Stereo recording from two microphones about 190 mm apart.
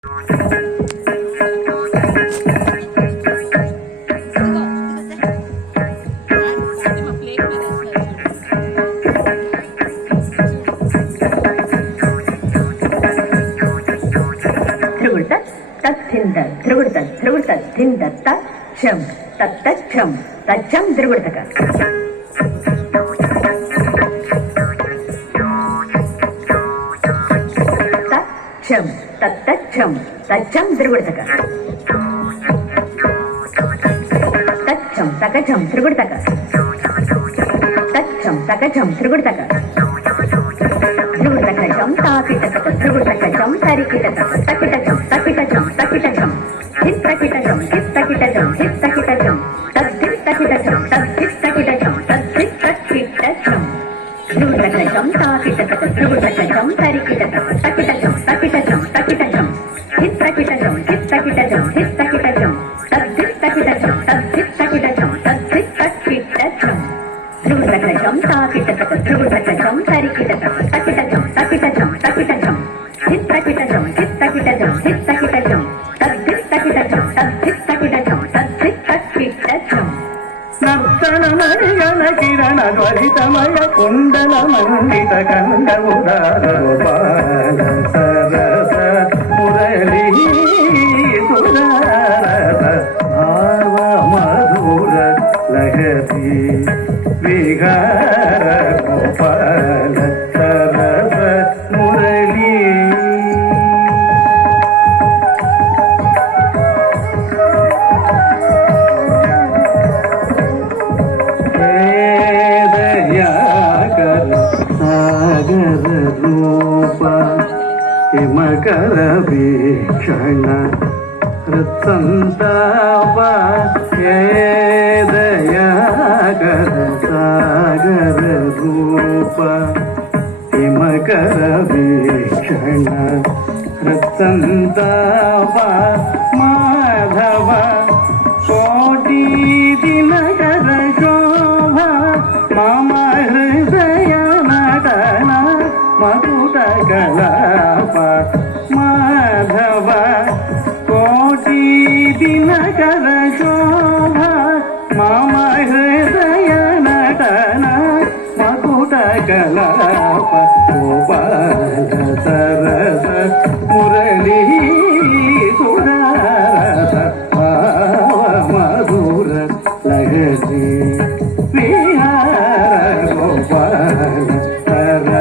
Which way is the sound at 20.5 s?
55° left (ahead or behind).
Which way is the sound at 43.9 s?
55° left (ahead or behind).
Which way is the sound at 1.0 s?
55° left (ahead or behind).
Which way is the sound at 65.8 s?
55° left (ahead or behind).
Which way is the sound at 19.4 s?
60° left (ahead or behind).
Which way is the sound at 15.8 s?
55° left (ahead or behind).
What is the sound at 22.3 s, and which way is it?
Music, 60° left (ahead or behind).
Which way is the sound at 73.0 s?
55° left (ahead or behind).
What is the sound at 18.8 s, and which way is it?
Speech, 55° left (ahead or behind).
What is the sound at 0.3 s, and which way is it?
Speech, 65° left (ahead or behind).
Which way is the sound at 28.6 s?
60° left (ahead or behind).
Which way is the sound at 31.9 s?
50° left (ahead or behind).